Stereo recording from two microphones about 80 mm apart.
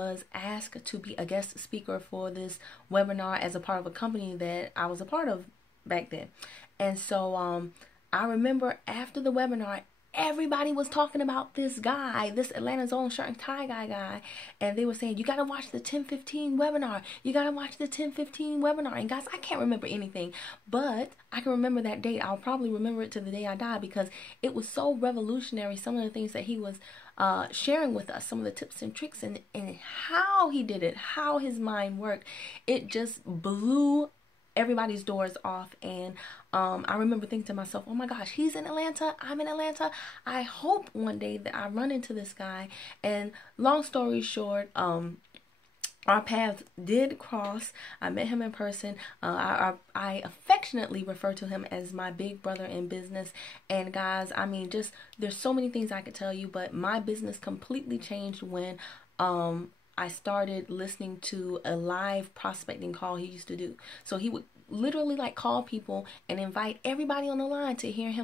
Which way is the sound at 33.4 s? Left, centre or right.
Left.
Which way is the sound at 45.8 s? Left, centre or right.
Centre.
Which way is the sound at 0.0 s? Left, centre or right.
Centre.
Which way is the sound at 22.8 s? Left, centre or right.
Centre.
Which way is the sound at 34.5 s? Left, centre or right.
Centre.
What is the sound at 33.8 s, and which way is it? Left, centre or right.
Speech, centre.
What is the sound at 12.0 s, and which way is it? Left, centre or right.
Speech, centre.